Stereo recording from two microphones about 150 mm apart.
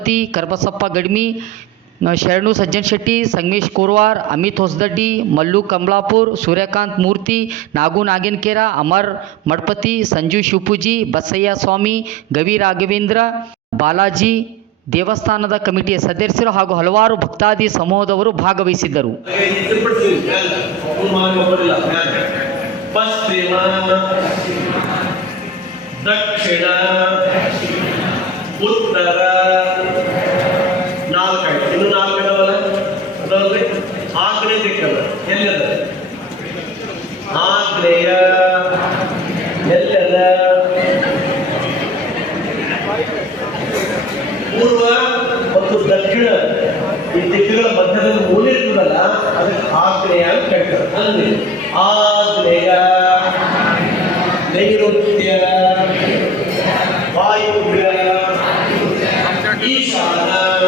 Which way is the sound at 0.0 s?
55° right (ahead or behind).